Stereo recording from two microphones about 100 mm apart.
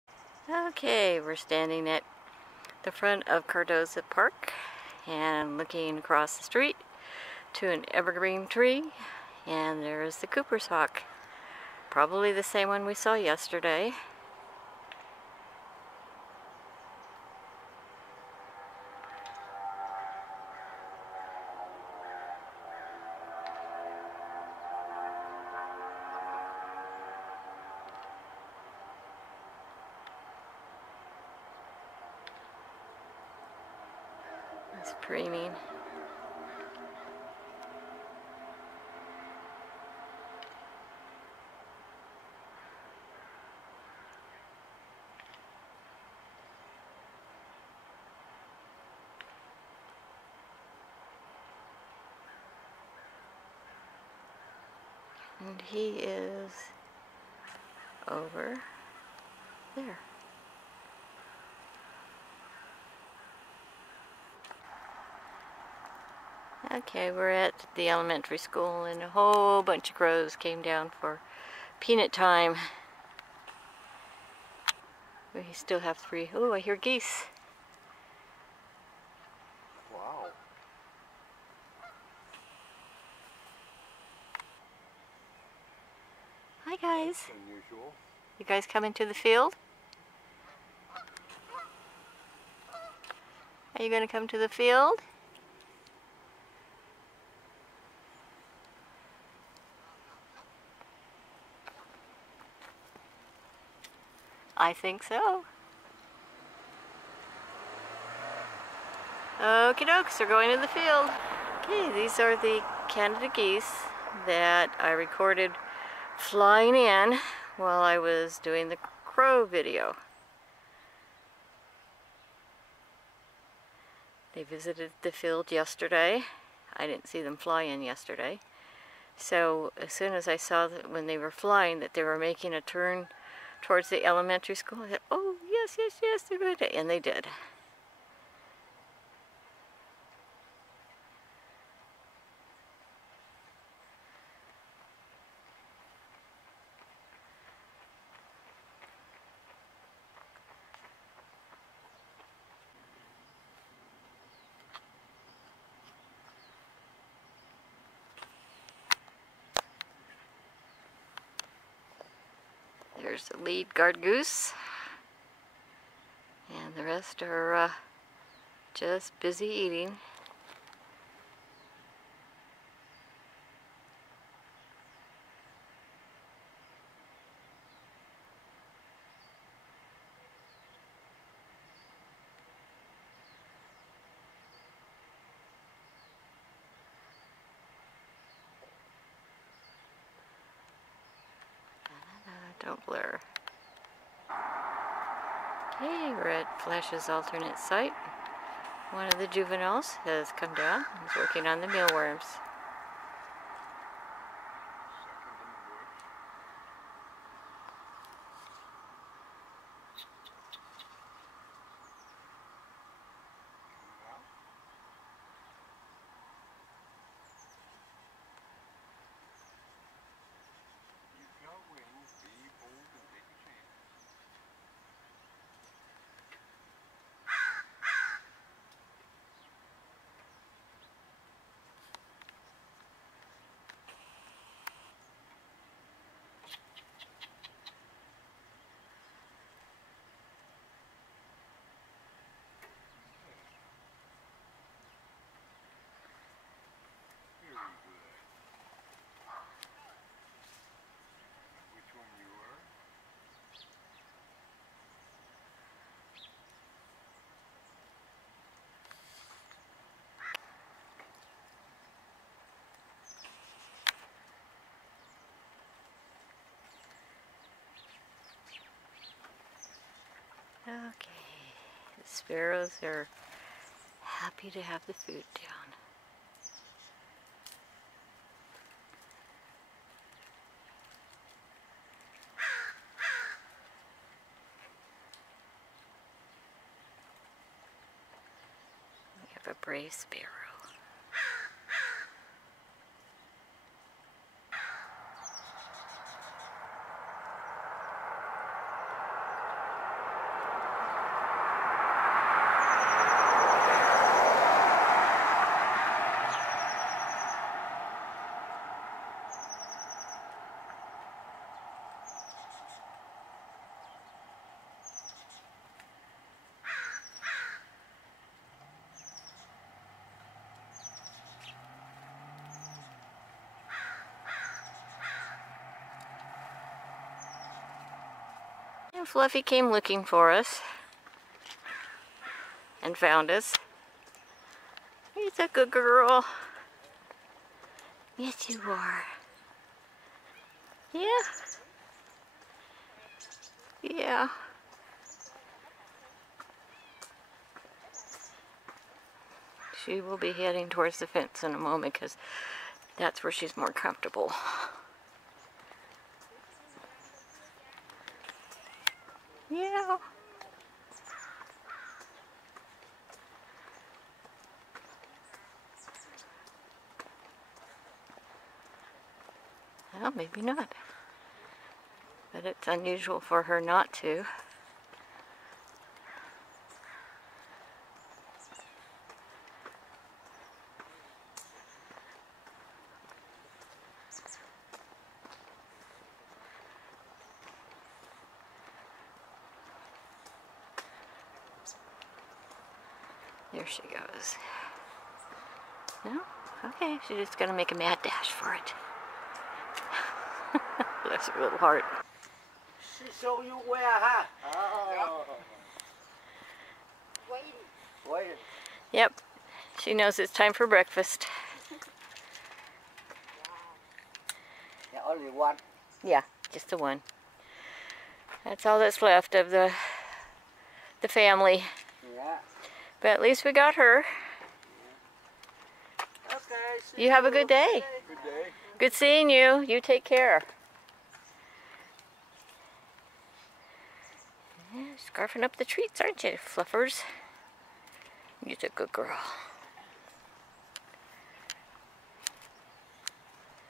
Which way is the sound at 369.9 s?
5° left (ahead or behind).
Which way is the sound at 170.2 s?
10° right (ahead or behind).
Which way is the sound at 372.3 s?
5° left (ahead or behind).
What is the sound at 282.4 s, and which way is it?
Crow, 5° right (ahead or behind).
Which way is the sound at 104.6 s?
5° left (ahead or behind).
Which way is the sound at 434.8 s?
Centre (ahead or behind).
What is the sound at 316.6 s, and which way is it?
Crow, 10° right (ahead or behind).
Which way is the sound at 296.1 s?
15° right (ahead or behind).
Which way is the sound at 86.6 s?
Centre (ahead or behind).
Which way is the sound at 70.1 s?
Centre (ahead or behind).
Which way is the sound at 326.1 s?
10° left (ahead or behind).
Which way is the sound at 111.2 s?
15° right (ahead or behind).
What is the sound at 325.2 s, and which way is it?
Crow, 15° left (ahead or behind).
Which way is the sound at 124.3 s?
Centre (ahead or behind).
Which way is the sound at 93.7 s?
Centre (ahead or behind).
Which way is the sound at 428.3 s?
10° left (ahead or behind).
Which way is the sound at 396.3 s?
5° left (ahead or behind).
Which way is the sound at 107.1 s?
30° right (ahead or behind).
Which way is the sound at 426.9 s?
5° right (ahead or behind).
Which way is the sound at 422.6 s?
Centre (ahead or behind).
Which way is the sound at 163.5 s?
Centre (ahead or behind).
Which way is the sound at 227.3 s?
10° right (ahead or behind).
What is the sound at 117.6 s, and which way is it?
Speech, centre (ahead or behind).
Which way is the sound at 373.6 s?
5° left (ahead or behind).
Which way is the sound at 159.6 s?
15° right (ahead or behind).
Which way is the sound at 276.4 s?
25° left (ahead or behind).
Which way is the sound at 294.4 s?
10° right (ahead or behind).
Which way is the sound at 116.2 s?
Centre (ahead or behind).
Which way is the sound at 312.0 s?
25° left (ahead or behind).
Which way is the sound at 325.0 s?
5° right (ahead or behind).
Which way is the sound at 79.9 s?
35° left (ahead or behind).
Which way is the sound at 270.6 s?
Centre (ahead or behind).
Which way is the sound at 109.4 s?
5° left (ahead or behind).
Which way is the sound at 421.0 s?
5° right (ahead or behind).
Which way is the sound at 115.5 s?
30° right (ahead or behind).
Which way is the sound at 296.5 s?
10° right (ahead or behind).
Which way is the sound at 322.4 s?
20° left (ahead or behind).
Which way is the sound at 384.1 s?
5° left (ahead or behind).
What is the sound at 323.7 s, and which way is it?
Crow, 5° right (ahead or behind).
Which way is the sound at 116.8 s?
Centre (ahead or behind).